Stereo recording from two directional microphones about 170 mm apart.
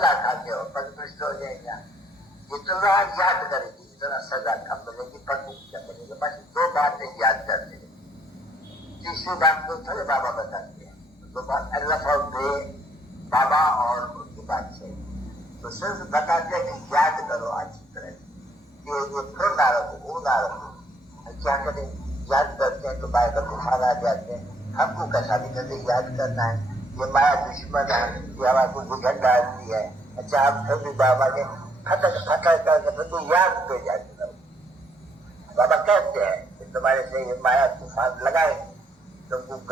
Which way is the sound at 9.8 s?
25° left (ahead or behind).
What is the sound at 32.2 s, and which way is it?
A man's voice, 10° right (ahead or behind).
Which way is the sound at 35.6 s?
Centre (ahead or behind).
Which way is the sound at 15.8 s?
5° left (ahead or behind).